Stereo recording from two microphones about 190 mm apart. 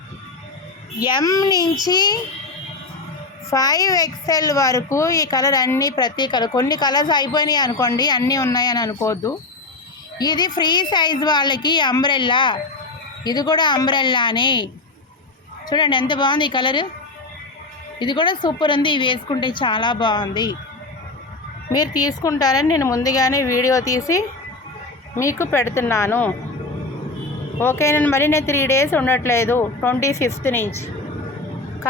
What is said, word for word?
ఎం నుంచి five XL వరకు ఈ కలర్ అన్నీ ప్రతి కలర్. కొన్ని కలర్స్ అయిపోయినాయి అనుకోండి, అన్నీ ఉన్నాయని అనుకోవద్దు. ఇది ఫ్రీ సైజ్ వాళ్ళకి అంబ్రెల్లా, ఇది కూడా అంబ్రెల్లానే. చూడండి ఎంత బాగుంది ఈ కలర్, ఇది కూడా సూపర్ ఉంది. ఇది వేసుకుంటే చాలా బాగుంది. మీరు తీసుకుంటారని నేను ముందుగానే వీడియో తీసి మీకు పెడుతున్నాను. ఓకే, నేను మరి నేను త్రీ డేస్ ఉండట్లేదు, ట్వంటీ ఫిఫ్త్ నుంచి.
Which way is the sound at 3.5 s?
20° left (ahead or behind).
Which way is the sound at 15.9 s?
25° left (ahead or behind).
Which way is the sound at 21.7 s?
20° left (ahead or behind).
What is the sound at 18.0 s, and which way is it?
A woman's voice, 25° left (ahead or behind).